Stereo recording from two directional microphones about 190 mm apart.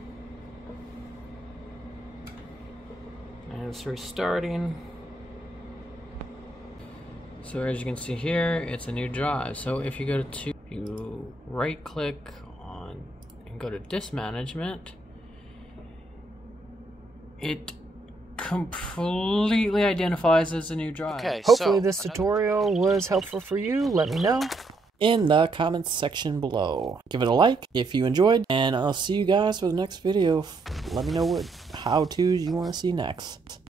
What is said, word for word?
And it's restarting. So as you can see here, it's a new drive. So if you go to, you right click on and go to disk management, it completely identifies as a new drive. Okay, hopefully so this tutorial was helpful for you. Let me know in the comments section below. Give it a like if you enjoyed, and I'll see you guys for the next video. Let me know what how-tos you want to see next.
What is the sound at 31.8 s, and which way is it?
Speech, 20° right (ahead or behind).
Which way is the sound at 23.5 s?
10° right (ahead or behind).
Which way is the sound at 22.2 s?
15° right (ahead or behind).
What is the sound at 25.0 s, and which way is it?
Speech, 25° right (ahead or behind).